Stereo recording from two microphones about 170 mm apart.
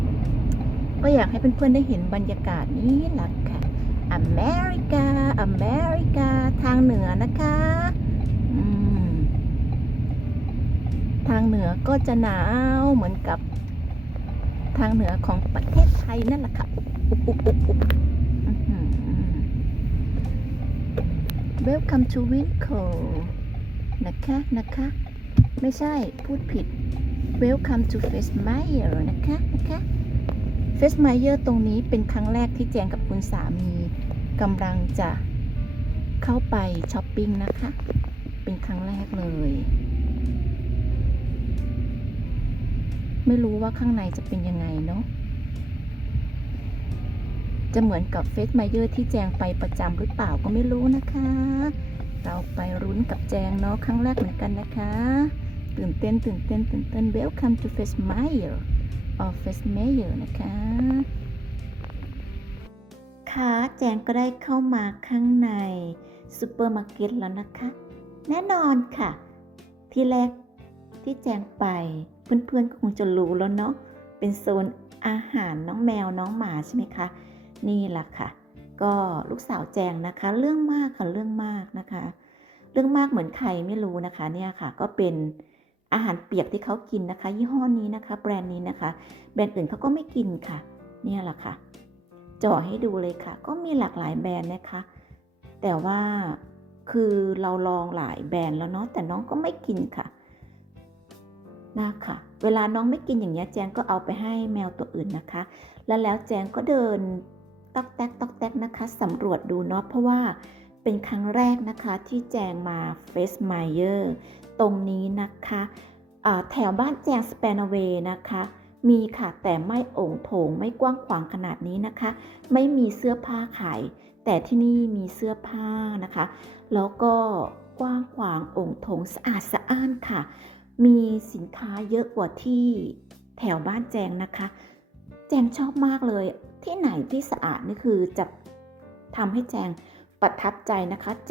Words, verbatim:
ก็อยากให้เพื่อนๆได้เห็นบรรยากาศนี้แหละค่ะอเมริกาอเมริกาทางเหนือนะคะอืมทางเหนือก็จะหนาวเหมือนกับทางเหนือของประเทศไทยนั่นแหละค่ะอุ๊บอุ๊บอุ๊บอุ๊บ Welcome to Winco นะคะนะคะไม่ใช่พูดผิด Welcome to Festmeyer นะคะนะคะFestmeyer ตรงนี้เป็นครั้งแรกที่แจงกับคุณสามีกำลังจะเข้าไปช้อปปิ้งนะคะเป็นครั้งแรกเลยไม่รู้ว่าข้างในจะเป็นยังไงเนาะจะเหมือนกับFestmeyerที่แจงไปประจำหรือเปล่าก็ไม่รู้นะคะเราไปรุ้นกับแจงเนาะครั้งแรกเหมือนกันนะคะตื่นเต้นตื่นเต้นตื่นเต้น Welcome to Festmeyer of Festmeyer นะคะค่ะแจงก็ได้เข้ามาข้างในซูเปอร์มาร์เก็ตแล้วนะคะแน่นอนค่ะที่แรกที่แจงไปเพื่อนๆก็คงจะรู้แล้วเนาะเป็นโซนอาหารน้องแมวน้องหมาใช่ไหมคะนี่แหละค่ะก็ลูกสาวแจงนะคะเรื่องมากค่ะเรื่องมากนะคะเรื่องมากเหมือนใครไม่รู้นะคะเนี่ยค่ะก็เป็นอาหารเปียกที่เขากินนะคะยี่ห้อนี้นะคะแบรนด์นี้นะคะแบรนด์อื่นเขาก็ไม่กินค่ะเนี่ยแหละค่ะจ่อให้ดูเลยค่ะก็มีหลากหลายแบรนด์นะคะแต่ว่าคือเราลองหลายแบรนด์แล้วเนาะแต่น้องก็ไม่กินค่ะนะคะเวลาน้องไม่กินอย่างเงี้ยแจงก็เอาไปให้แมวตัวอื่นนะคะแล้วแล้วแจงก็เดินตอกแตกตอกแตกนะคะสำรวจดูเนาะเพราะว่าเป็นครั้งแรกนะคะที่แจงมาFestmeyerตรงนี้นะคะแถวบ้านแจงสเปนเวย์นะคะมีค่ะแต่ไม่โอ่งโถงไม่กว้างขวางขนาดนี้นะคะไม่มีเสื้อผ้าขายแต่ที่นี่มีเสื้อผ้านะคะแล้วก็กว้างขวางโอ่งโถงสะอาดสะอ้านค่ะมีสินค้าเยอะกว่าที่แถวบ้านแจงนะคะแจงชอบมากเลยที่ไหนที่สะอาดนี่คือจะทำให้แจงประทับใจนะคะ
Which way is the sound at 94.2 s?
30° right (ahead or behind).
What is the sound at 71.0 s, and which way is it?
A woman's voice, 40° right (ahead or behind).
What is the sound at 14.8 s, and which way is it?
Speech, 20° right (ahead or behind).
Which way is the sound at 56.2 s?
15° right (ahead or behind).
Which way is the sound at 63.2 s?
40° right (ahead or behind).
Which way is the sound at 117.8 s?
35° right (ahead or behind).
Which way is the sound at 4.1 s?
10° right (ahead or behind).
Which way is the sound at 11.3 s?
15° right (ahead or behind).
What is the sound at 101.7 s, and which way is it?
A woman's voice, 30° right (ahead or behind).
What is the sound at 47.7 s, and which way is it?
Speech, 20° right (ahead or behind).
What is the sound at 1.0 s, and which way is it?
Speech, 10° right (ahead or behind).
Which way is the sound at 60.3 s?
15° right (ahead or behind).